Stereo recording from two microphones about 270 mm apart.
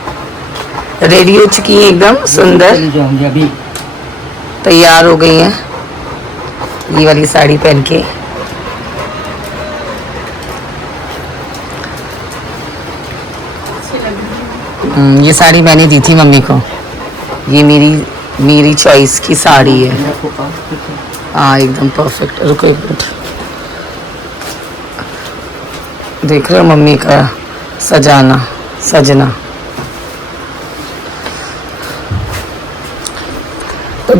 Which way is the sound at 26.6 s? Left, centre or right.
Centre.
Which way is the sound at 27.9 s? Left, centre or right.
Centre.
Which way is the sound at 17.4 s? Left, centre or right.
Centre.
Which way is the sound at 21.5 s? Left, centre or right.
Centre.